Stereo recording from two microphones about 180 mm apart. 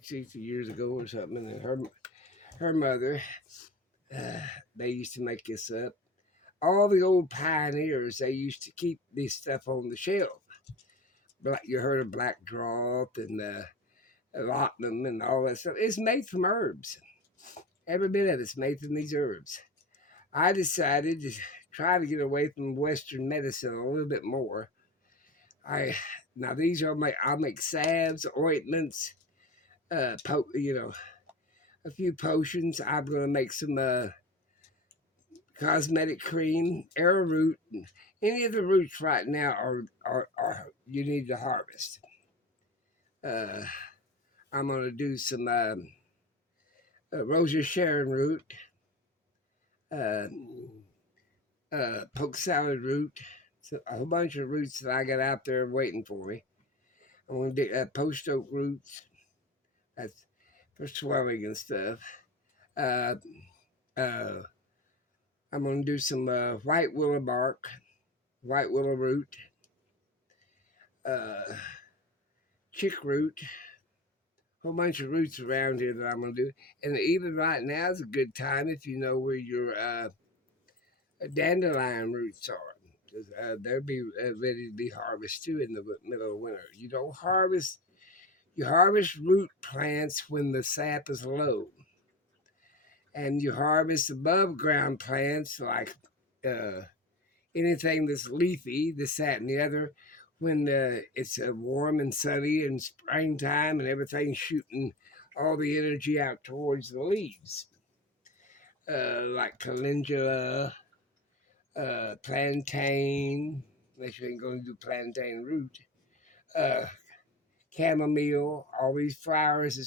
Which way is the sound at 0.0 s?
50° left (ahead or behind).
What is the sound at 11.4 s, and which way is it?
Speech, 50° left (ahead or behind).